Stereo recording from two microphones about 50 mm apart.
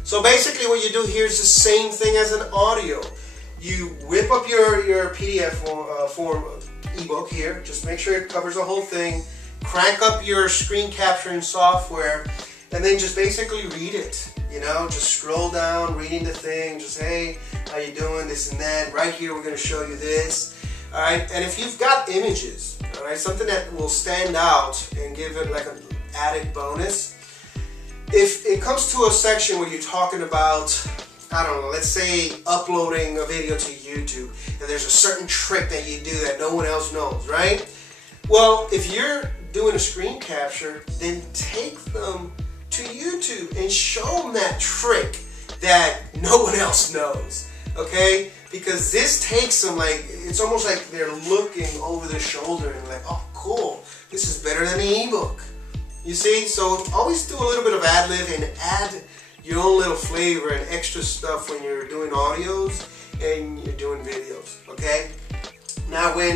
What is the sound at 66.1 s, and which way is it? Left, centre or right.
Speech, centre.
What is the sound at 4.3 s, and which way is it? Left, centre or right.
A man's voice, centre.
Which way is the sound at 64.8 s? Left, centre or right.
Centre.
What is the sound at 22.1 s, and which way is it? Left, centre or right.
Speech, centre.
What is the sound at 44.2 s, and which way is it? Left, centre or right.
Speech, centre.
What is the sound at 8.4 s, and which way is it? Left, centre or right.
A man's voice, centre.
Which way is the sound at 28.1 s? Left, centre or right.
Centre.